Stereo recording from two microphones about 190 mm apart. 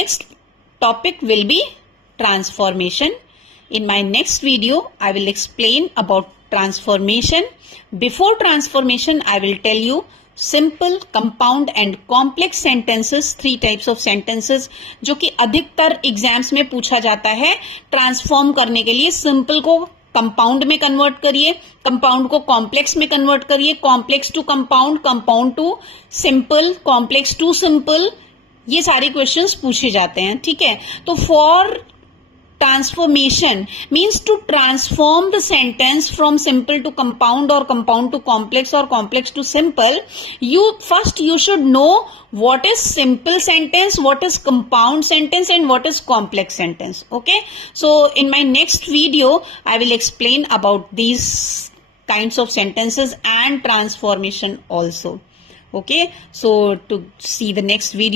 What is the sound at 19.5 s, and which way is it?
A woman's voice, 30° left (ahead or behind).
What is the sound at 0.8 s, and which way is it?
A woman's voice, 30° left (ahead or behind).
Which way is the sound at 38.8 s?
30° left (ahead or behind).